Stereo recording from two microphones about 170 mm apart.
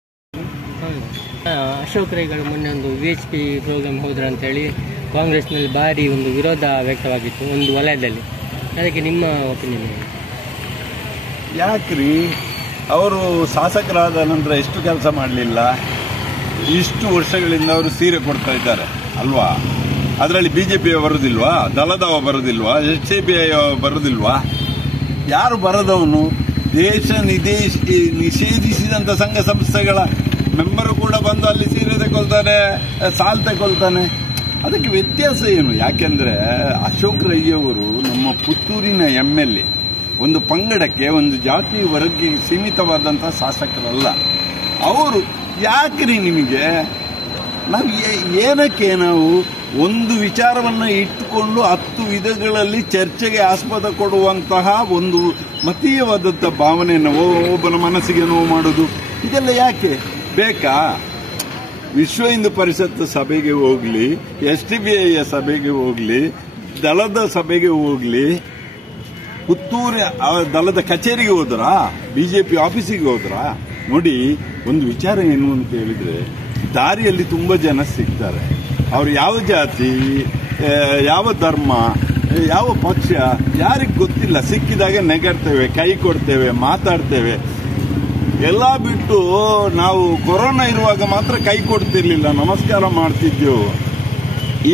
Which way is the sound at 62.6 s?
20° right (ahead or behind).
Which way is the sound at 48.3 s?
20° right (ahead or behind).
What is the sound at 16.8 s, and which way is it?
Speech, 15° right (ahead or behind).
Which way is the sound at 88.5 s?
20° right (ahead or behind).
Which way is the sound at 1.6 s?
70° right (ahead or behind).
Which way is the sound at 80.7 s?
15° right (ahead or behind).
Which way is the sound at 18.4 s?
30° right (ahead or behind).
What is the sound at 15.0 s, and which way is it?
Speech, 5° right (ahead or behind).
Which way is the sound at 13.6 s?
15° right (ahead or behind).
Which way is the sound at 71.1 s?
15° right (ahead or behind).